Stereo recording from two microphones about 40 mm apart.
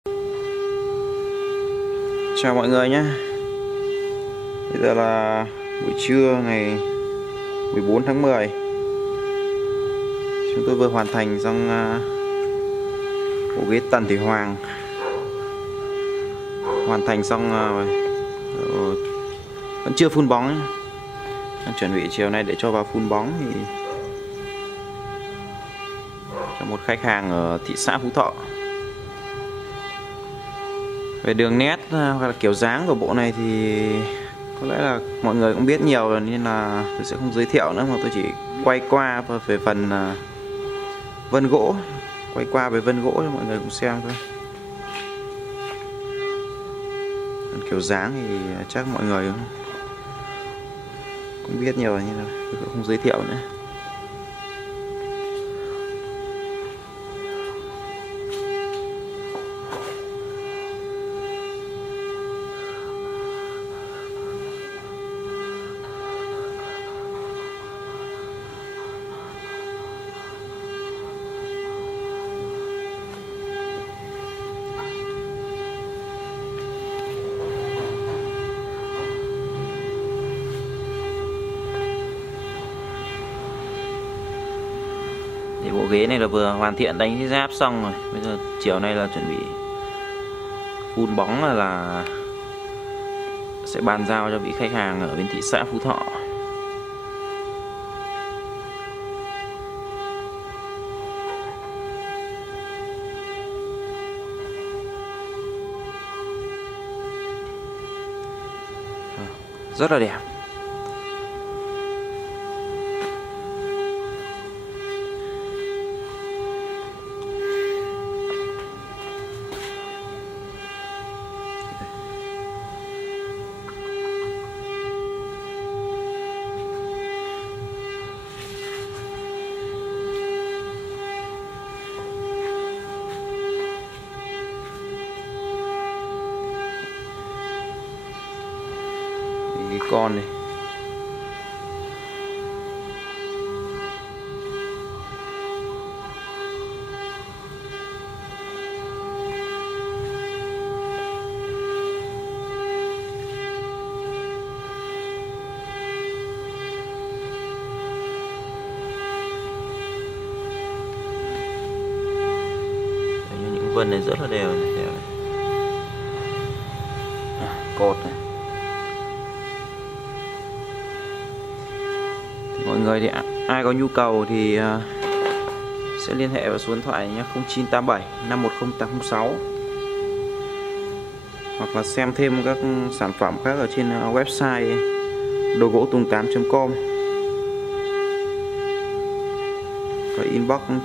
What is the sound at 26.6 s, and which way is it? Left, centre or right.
Speech, centre.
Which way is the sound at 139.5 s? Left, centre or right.
Centre.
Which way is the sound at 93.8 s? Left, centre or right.
Centre.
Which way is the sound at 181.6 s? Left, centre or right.
Centre.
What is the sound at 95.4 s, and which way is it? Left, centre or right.
Speech, centre.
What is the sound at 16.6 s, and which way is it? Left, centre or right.
Music, right.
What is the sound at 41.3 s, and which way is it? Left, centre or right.
Speech, centre.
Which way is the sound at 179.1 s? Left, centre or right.
Right.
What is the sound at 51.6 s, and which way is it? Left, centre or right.
Speech, centre.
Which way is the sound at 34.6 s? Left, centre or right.
Centre.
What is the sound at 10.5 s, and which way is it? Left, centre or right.
Speech, centre.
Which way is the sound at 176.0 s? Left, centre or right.
Centre.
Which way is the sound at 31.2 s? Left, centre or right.
Centre.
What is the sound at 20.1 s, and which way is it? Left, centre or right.
Speech, centre.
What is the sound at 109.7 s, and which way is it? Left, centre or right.
Speech, centre.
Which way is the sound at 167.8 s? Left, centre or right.
Right.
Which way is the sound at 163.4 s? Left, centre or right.
Centre.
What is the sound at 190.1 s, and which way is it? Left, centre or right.
Speech, centre.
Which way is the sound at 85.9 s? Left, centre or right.
Centre.